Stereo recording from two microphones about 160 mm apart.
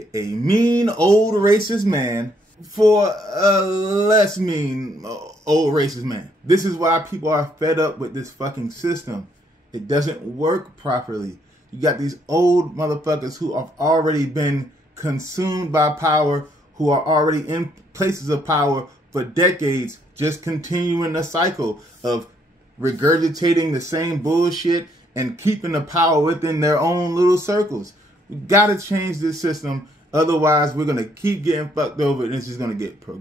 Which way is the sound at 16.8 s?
20° right (ahead or behind).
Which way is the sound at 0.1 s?
20° right (ahead or behind).